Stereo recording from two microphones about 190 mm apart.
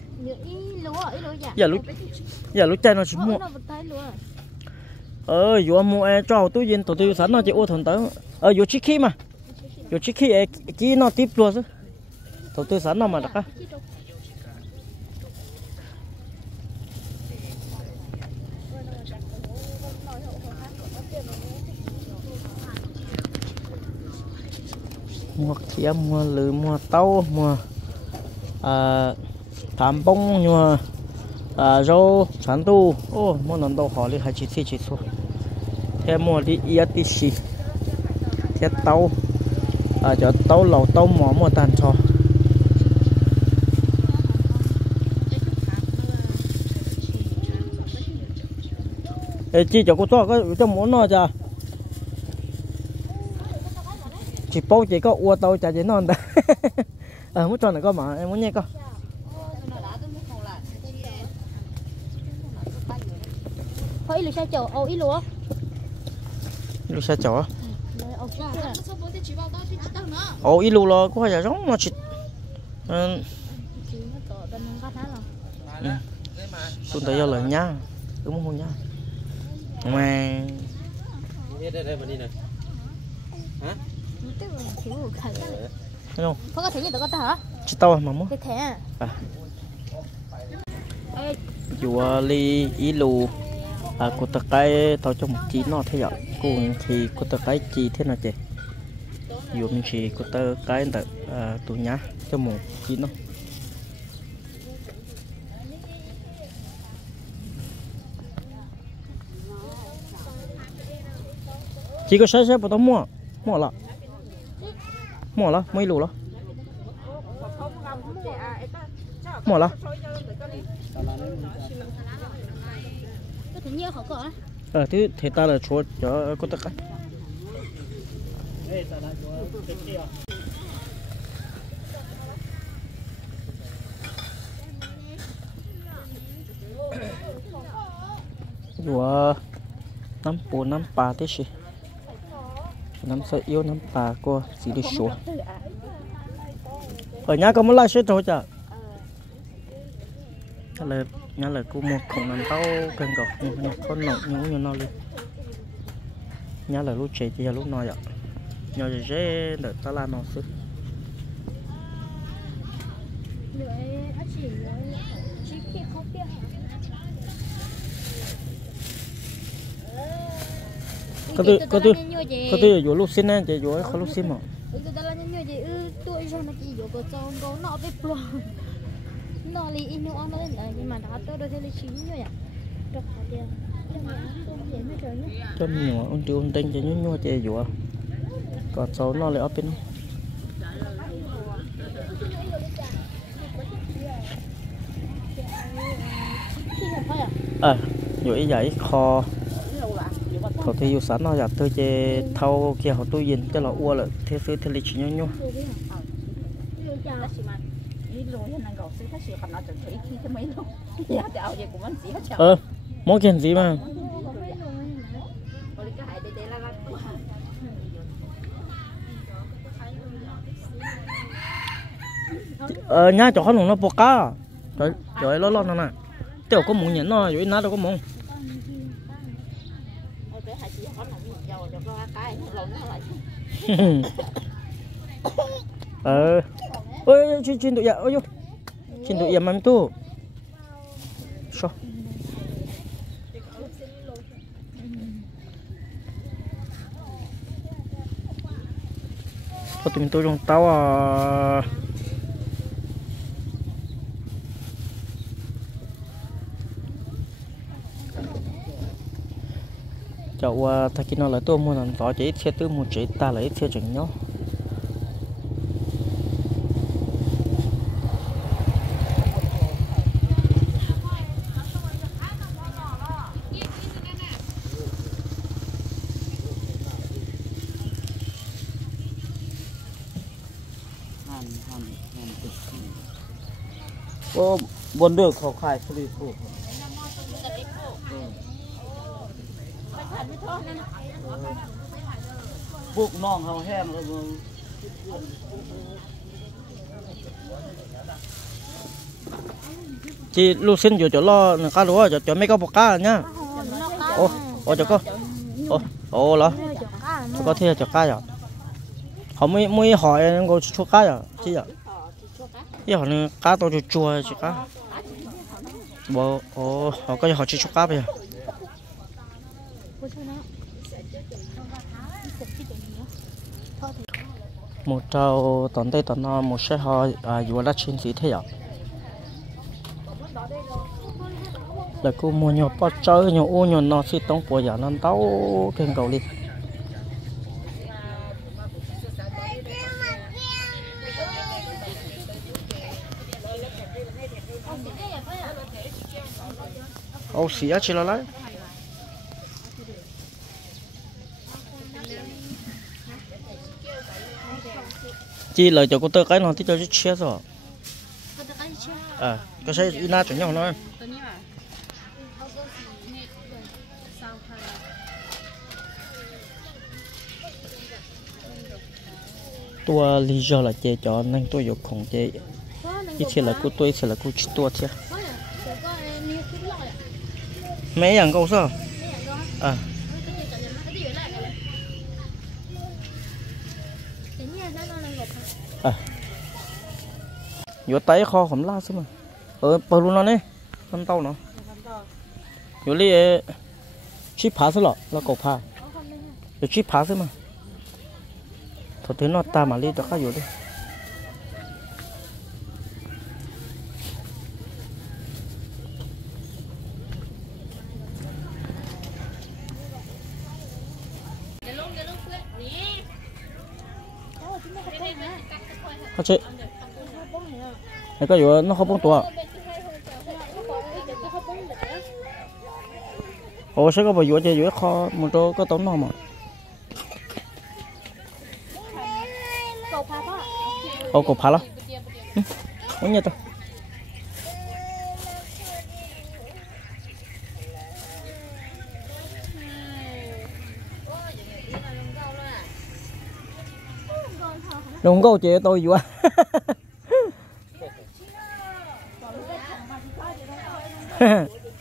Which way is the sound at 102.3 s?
25° left (ahead or behind).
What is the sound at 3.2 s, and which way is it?
Speech, centre (ahead or behind).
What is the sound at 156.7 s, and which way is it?
Speech, 5° left (ahead or behind).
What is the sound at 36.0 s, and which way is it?
Speech, 5° left (ahead or behind).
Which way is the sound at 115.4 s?
15° left (ahead or behind).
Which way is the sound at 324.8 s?
5° left (ahead or behind).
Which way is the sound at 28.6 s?
25° left (ahead or behind).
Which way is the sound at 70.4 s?
5° right (ahead or behind).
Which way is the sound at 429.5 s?
10° right (ahead or behind).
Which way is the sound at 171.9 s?
50° left (ahead or behind).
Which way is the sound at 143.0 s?
30° left (ahead or behind).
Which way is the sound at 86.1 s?
25° right (ahead or behind).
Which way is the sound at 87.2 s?
10° left (ahead or behind).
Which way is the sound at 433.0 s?
20° right (ahead or behind).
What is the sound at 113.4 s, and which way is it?
Speech, 15° left (ahead or behind).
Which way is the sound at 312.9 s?
Centre (ahead or behind).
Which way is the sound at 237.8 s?
15° left (ahead or behind).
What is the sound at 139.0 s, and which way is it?
Speech, 15° left (ahead or behind).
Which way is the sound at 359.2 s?
15° right (ahead or behind).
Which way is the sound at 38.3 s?
15° left (ahead or behind).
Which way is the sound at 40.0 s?
25° left (ahead or behind).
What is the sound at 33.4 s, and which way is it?
Speech, 15° right (ahead or behind).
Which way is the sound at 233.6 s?
30° left (ahead or behind).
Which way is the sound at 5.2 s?
10° left (ahead or behind).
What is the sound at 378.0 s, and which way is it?
Speech, 5° right (ahead or behind).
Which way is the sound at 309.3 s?
Centre (ahead or behind).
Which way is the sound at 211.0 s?
15° left (ahead or behind).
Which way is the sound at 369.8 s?
40° left (ahead or behind).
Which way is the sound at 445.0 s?
25° left (ahead or behind).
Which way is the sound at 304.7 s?
5° right (ahead or behind).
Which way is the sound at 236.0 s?
10° left (ahead or behind).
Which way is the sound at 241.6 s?
15° left (ahead or behind).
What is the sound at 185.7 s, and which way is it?
Speech, 60° left (ahead or behind).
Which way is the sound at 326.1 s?
Centre (ahead or behind).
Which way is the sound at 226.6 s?
30° left (ahead or behind).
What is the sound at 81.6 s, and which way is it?
Speech, 40° right (ahead or behind).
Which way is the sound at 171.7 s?
30° left (ahead or behind).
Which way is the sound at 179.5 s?
40° left (ahead or behind).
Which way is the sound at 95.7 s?
5° left (ahead or behind).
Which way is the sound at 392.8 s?
5° left (ahead or behind).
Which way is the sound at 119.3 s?
15° left (ahead or behind).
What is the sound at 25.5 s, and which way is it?
Speech, 15° left (ahead or behind).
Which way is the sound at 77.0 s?
5° right (ahead or behind).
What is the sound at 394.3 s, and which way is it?
Speech, 25° left (ahead or behind).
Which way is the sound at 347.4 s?
Centre (ahead or behind).